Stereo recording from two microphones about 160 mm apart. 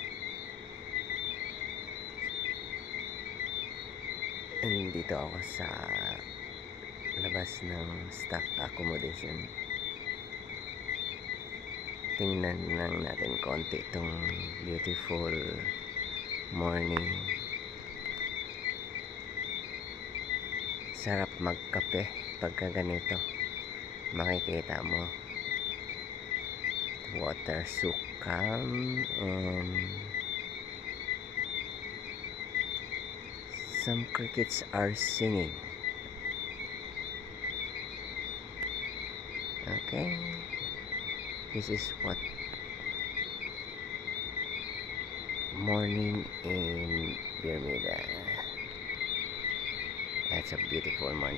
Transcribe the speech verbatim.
Dito ako sa labas ng staff accommodation. Tingnan lang natin konti itong beautiful morning. Sarap magkape pagka ganito. Makikita mo the water so calm and some crickets are singing. Okay, this is what morning in Bermuda. That's a beautiful morning.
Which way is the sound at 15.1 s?
Centre (ahead or behind).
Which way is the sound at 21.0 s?
10° right (ahead or behind).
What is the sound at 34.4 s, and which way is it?
Speech, 15° right (ahead or behind).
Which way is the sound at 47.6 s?
20° right (ahead or behind).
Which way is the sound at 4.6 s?
10° right (ahead or behind).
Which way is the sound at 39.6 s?
10° right (ahead or behind).